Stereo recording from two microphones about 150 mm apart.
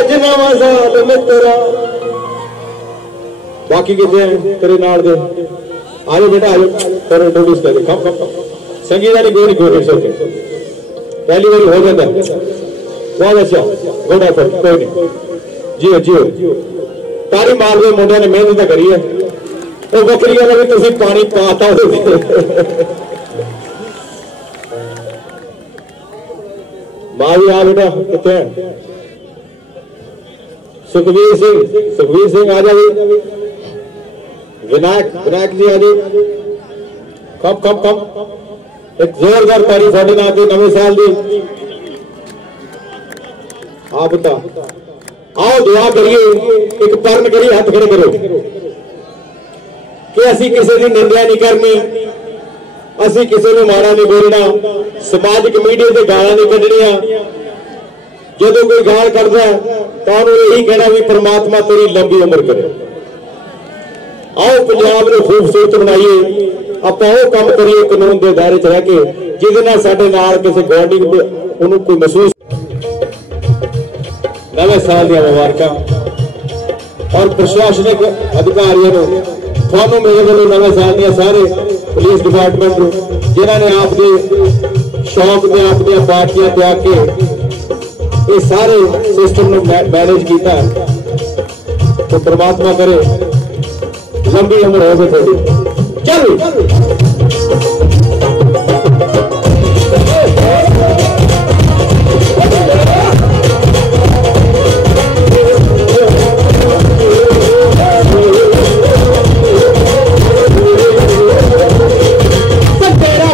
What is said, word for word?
बाकी कितने हैं तेरे नाल दे आजो बेटा आजो तेरे इंट्रोड्यूस कर दे कम कम कम संगीत वाली गोरी गोरी सो पहली बार हो जाता है बहुत अच्छा गुड एफर्ट कोई नहीं जियो जियो तारी माल दे मुंडे ने मेहनत करी है वो बकरियां ने भी तुसी पानी पाता हो मां भी आ बेटा कितने हैं सुखवीर सिंह सुखवीर सिंह आ जाओ विनायक विनायक जी आ जाओ कम कम कम एक जोरदार तारीफ साढ़े नाल के नवे साल दी आ बता आओ दुआ करिए एक परण करिए हाथ खड़े करो कि असी किसी की निंदा नहीं करनी असी किसी को माड़ा नहीं बोलना समाजिक मीडिया से गालां नहीं कढ़नियां जो कोई गाल करता है तो यही कहना भी परमात्मा तेरी लंबी उम्र करे आओ पंजाब को खूबसूरत बनाइए आप काम करिए कानून के दायरे च रह के जिसदे साडे नाल किसी गवांढी उन्होंने कोई महसूस नवे साल दी मुबारक और प्रशासनिक अधिकारियों थानू मेरे वालों नवे साल दी सारे पुलिस डिपार्टमेंट जिन्होंने आपके शौक ने अपनी पार्टियां त्याग के ये सारे सिस्टम मैनेज किया तो परमात्मा करे लंबी उम्र हो थोड़ी चल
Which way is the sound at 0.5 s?
35° right (ahead or behind).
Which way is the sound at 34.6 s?
45° right (ahead or behind).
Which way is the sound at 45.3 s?
50° right (ahead or behind).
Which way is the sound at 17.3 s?
45° right (ahead or behind).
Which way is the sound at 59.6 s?
55° right (ahead or behind).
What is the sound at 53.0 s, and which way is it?
A man's voice, 50° right (ahead or behind).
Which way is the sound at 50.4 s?
45° right (ahead or behind).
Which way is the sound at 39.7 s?
45° right (ahead or behind).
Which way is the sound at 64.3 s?
50° right (ahead or behind).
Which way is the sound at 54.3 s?
50° right (ahead or behind).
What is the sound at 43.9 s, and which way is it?
A man's voice, 45° right (ahead or behind).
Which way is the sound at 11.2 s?
40° right (ahead or behind).